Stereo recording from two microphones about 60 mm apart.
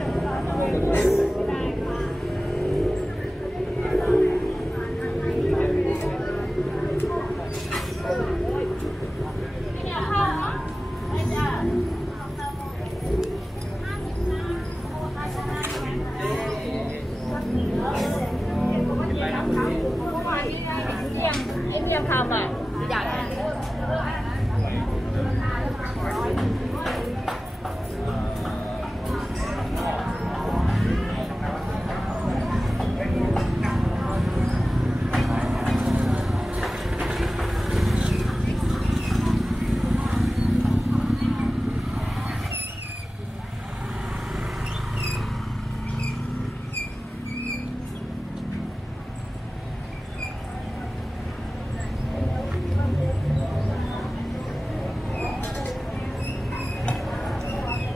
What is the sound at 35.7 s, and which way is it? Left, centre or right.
Vehicle, centre.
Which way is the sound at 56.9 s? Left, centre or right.
Centre.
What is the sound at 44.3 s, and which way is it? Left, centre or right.
Vehicle, centre.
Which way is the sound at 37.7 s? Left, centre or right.
Centre.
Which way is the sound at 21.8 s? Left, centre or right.
Left.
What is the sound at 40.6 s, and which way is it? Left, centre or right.
Vehicle, centre.